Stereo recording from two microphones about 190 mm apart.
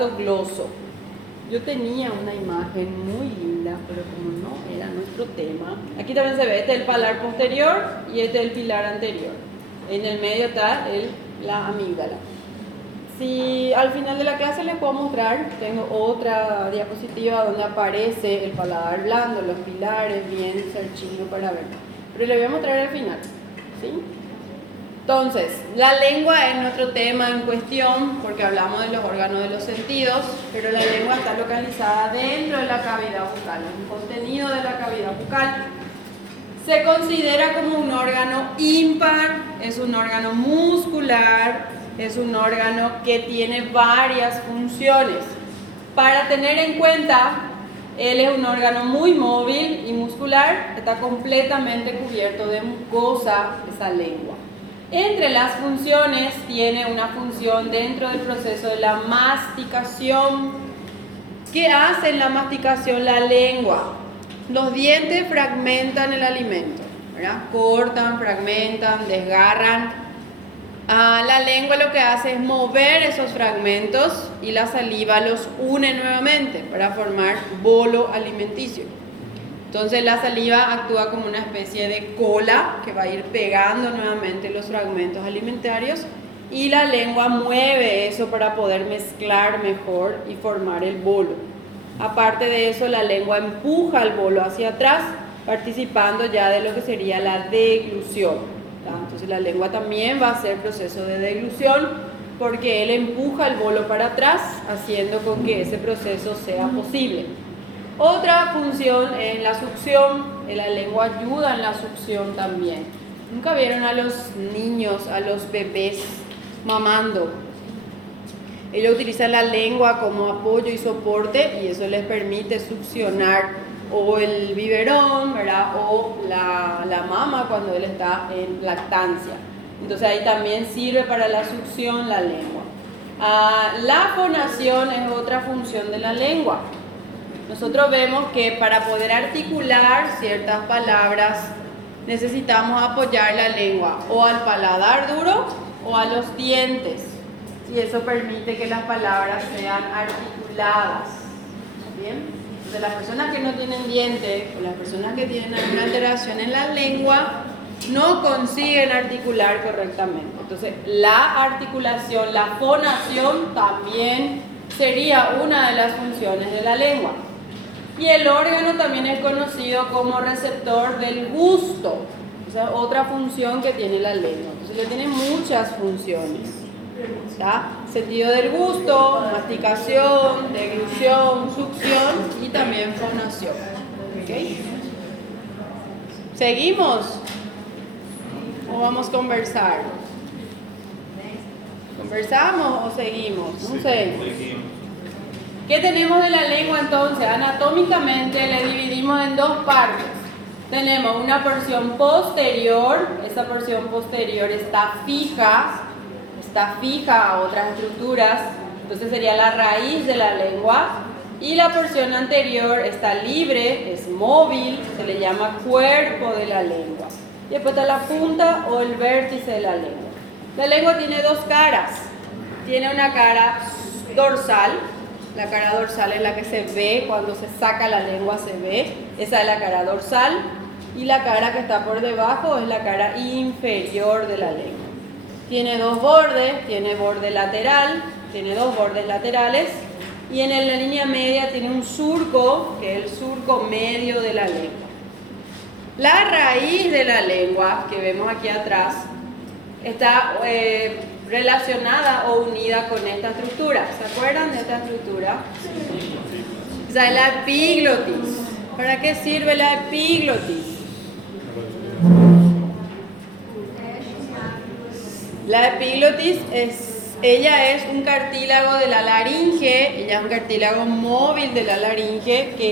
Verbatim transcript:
Gloso. Yo tenía una imagen muy linda, pero como no era nuestro tema. Aquí también se ve, este es el palar posterior y este es el pilar anterior. En el medio está el, la amígdala. Si al final de la clase les puedo mostrar, tengo otra diapositiva donde aparece el paladar blando, los pilares, bien cerchino para ver. Pero les voy a mostrar al final, ¿sí? Entonces, la lengua es nuestro tema en cuestión porque hablamos de los órganos de los sentidos, pero la lengua está localizada dentro de la cavidad bucal, es un contenido de la cavidad bucal. Se considera como un órgano ímpar, es un órgano muscular, es un órgano que tiene varias funciones. Para tener en cuenta, él es un órgano muy móvil y muscular, está completamente cubierto de mucosa esa lengua. Entre las funciones tiene una función dentro del proceso de la masticación. ¿Qué hace en la masticación la lengua? Los dientes fragmentan el alimento, ¿verdad? Cortan, fragmentan, desgarran. Ah, la lengua lo que hace es mover esos fragmentos y la saliva los une nuevamente para formar bolo alimenticio. Entonces la saliva actúa como una especie de cola que va a ir pegando nuevamente los fragmentos alimentarios y la lengua mueve eso para poder mezclar mejor y formar el bolo. Aparte de eso, la lengua empuja el bolo hacia atrás, participando ya de lo que sería la deglución. Entonces la lengua también va a hacer proceso de deglución porque él empuja el bolo para atrás, haciendo con que ese proceso sea posible. Otra función es la succión, la lengua ayuda en la succión también. ¿Nunca vieron a los niños, a los bebés mamando? Ellos utilizan la lengua como apoyo y soporte y eso les permite succionar o el biberón, ¿verdad? O la, la mama cuando él está en lactancia. Entonces ahí también sirve para la succión la lengua. Ah, la fonación es otra función de la lengua. Nosotros vemos que para poder articular ciertas palabras necesitamos apoyar la lengua o al paladar duro o a los dientes. Y eso permite que las palabras sean articuladas. ¿Bien? Entonces las personas que no tienen dientes o las personas que tienen alguna alteración en la lengua no consiguen articular correctamente. Entonces la articulación, la fonación también sería una de las funciones de la lengua. Y el órgano también es conocido como receptor del gusto. Esa es otra función que tiene la lengua. Entonces ya tiene muchas funciones. ¿Está? Sentido del gusto, masticación, deglución, succión y también fonación. ¿Okay? ¿Seguimos? ¿O vamos a conversar? ¿Conversamos o seguimos? No sé. ¿Qué tenemos de la lengua entonces? Anatómicamente le dividimos en dos partes. Tenemos una porción posterior, esa porción posterior está fija, está fija a otras estructuras, entonces sería la raíz de la lengua. Y la porción anterior está libre, es móvil, se le llama cuerpo de la lengua. Y después está la punta o el vértice de la lengua. La lengua tiene dos caras. Tiene una cara dorsal. La cara dorsal es la que se ve, cuando se saca la lengua se ve. Esa es la cara dorsal. Y la cara que está por debajo es la cara inferior de la lengua. Tiene dos bordes, tiene borde lateral, tiene dos bordes laterales. Y en la línea media tiene un surco, que es el surco medio de la lengua. La raíz de la lengua, que vemos aquí atrás, está eh, relacionada o unida con esta estructura. ¿Se acuerdan de esta estructura? Esa es la epiglotis. ¿Para qué sirve la epiglotis? La epiglotis es, ella es un cartílago de la laringe, ella es un cartílago móvil de la laringe que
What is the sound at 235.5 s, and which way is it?
A woman's voice, 30° right (ahead or behind).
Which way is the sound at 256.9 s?
45° right (ahead or behind).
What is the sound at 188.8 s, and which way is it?
Speech, 40° right (ahead or behind).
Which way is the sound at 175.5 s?
30° right (ahead or behind).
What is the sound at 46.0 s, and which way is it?
A woman's voice, 30° right (ahead or behind).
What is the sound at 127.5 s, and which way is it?
A woman's voice, 30° right (ahead or behind).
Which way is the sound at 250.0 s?
45° right (ahead or behind).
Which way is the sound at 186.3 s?
40° right (ahead or behind).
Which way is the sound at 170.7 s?
30° right (ahead or behind).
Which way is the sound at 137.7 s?
30° right (ahead or behind).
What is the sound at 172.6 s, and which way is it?
A woman's voice, 30° right (ahead or behind).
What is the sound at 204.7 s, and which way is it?
A woman's voice, 25° right (ahead or behind).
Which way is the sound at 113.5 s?
30° right (ahead or behind).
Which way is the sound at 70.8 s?
45° right (ahead or behind).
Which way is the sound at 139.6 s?
45° right (ahead or behind).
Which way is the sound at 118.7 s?
40° right (ahead or behind).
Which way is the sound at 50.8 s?
30° right (ahead or behind).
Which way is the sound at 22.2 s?
30° right (ahead or behind).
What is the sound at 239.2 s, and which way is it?
A woman's voice, 30° right (ahead or behind).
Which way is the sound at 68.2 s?
50° right (ahead or behind).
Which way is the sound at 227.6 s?
30° right (ahead or behind).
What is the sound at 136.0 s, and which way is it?
A woman's voice, 30° right (ahead or behind).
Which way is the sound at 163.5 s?
30° right (ahead or behind).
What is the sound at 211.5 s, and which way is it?
A woman's voice, 30° right (ahead or behind).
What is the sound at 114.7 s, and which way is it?
A woman's voice, 40° right (ahead or behind).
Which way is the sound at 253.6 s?
40° right (ahead or behind).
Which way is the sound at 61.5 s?
45° right (ahead or behind).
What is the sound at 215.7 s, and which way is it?
A woman's voice, 30° right (ahead or behind).